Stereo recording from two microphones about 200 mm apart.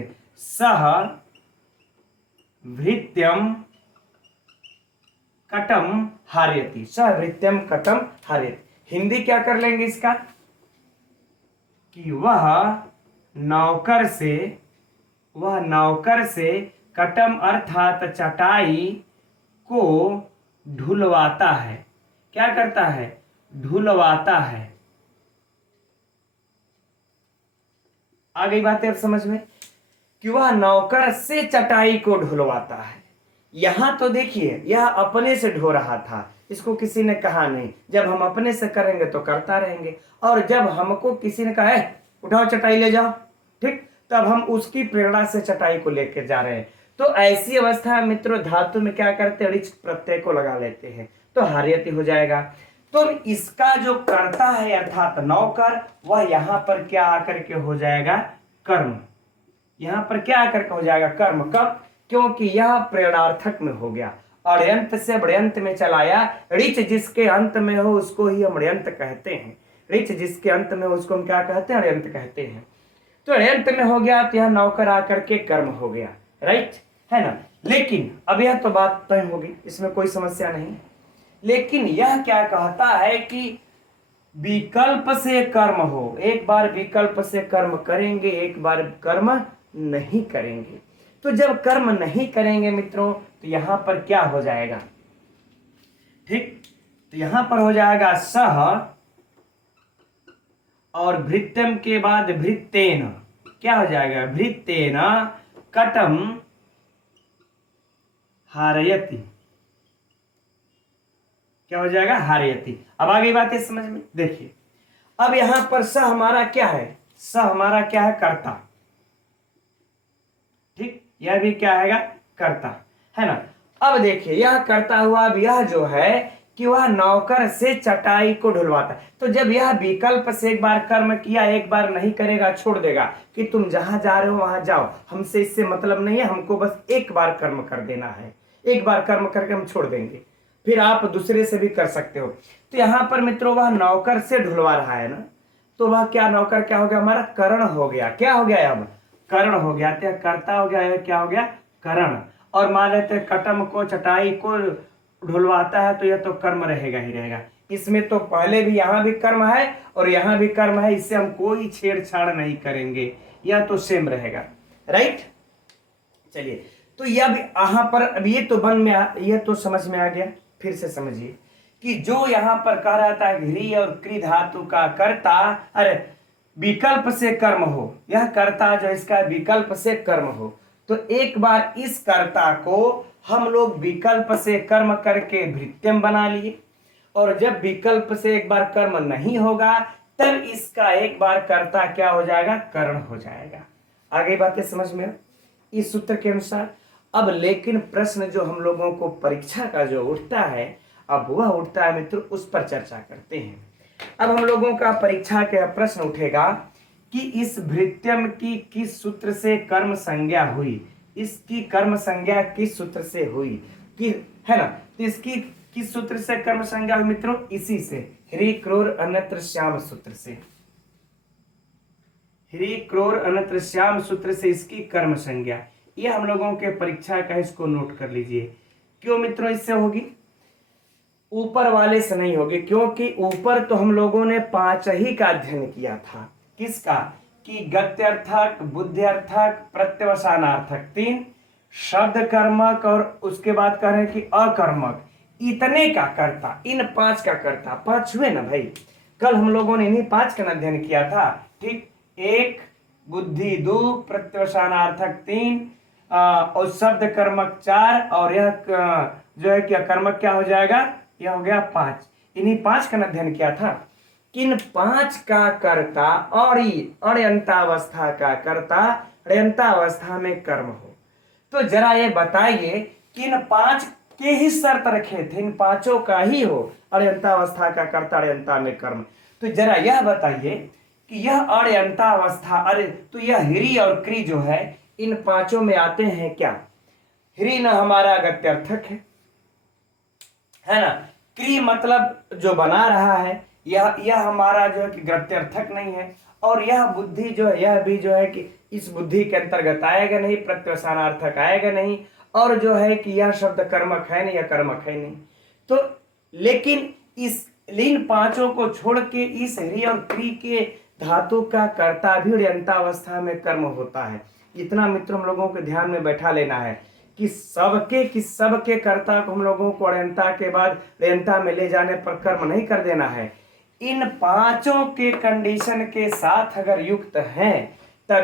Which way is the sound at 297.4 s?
30° right (ahead or behind).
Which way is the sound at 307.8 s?
15° right (ahead or behind).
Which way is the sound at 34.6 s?
30° right (ahead or behind).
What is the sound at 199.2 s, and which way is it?
Speech, 25° right (ahead or behind).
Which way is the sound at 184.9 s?
15° right (ahead or behind).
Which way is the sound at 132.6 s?
30° right (ahead or behind).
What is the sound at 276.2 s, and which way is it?
Speech, 30° right (ahead or behind).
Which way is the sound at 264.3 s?
30° right (ahead or behind).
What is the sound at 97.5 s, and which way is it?
Speech, centre (ahead or behind).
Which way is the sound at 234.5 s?
Centre (ahead or behind).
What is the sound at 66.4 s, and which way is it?
Speech, centre (ahead or behind).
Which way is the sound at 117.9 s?
Centre (ahead or behind).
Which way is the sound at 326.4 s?
15° right (ahead or behind).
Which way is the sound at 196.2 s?
25° right (ahead or behind).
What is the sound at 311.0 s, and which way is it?
Speech, 25° right (ahead or behind).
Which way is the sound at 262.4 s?
15° right (ahead or behind).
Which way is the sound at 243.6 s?
Centre (ahead or behind).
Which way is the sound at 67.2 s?
15° right (ahead or behind).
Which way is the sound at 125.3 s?
15° right (ahead or behind).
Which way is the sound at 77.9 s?
15° right (ahead or behind).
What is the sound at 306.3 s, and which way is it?
Speech, 20° right (ahead or behind).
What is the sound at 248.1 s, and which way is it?
Speech, 15° right (ahead or behind).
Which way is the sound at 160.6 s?
Centre (ahead or behind).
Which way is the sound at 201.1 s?
15° right (ahead or behind).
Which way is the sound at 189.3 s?
15° right (ahead or behind).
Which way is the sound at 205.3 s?
15° right (ahead or behind).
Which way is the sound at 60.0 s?
Centre (ahead or behind).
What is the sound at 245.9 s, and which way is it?
Speech, 15° right (ahead or behind).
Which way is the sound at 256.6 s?
15° right (ahead or behind).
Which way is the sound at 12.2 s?
Centre (ahead or behind).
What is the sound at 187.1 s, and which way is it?
Speech, 30° right (ahead or behind).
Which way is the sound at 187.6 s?
30° right (ahead or behind).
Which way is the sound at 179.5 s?
25° right (ahead or behind).